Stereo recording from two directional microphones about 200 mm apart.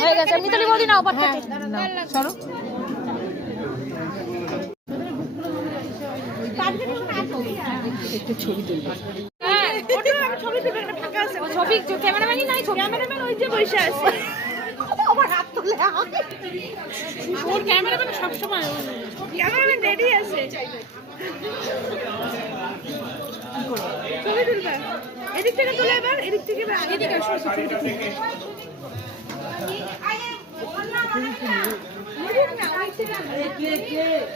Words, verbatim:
হয়ে গেছে। মিতালি বৌদি নাও পাটকাঠি সরো। একটু ছবি তুলবো। হ্যাঁ ওটা আমি ছবি তুলবো, একটা ফাঁকা আছে ছবি। ক্যামেরাম্যানই নাই, ছবি ক্যামেরাম্যান ওই যে বসে আছে। আমার হাত তুলে ওর ক্যামেরাম্যান সব সময় ক্যামেরাম্যান রেডি আছে। ছবি তুলবে এদিক থেকে তুলে, এবার এদিক থেকে এদিকে আসো ছবিটা তুলবে।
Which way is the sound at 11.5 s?
5° right (ahead or behind).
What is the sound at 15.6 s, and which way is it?
Speech, 15° right (ahead or behind).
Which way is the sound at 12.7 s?
5° left (ahead or behind).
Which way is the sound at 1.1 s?
25° left (ahead or behind).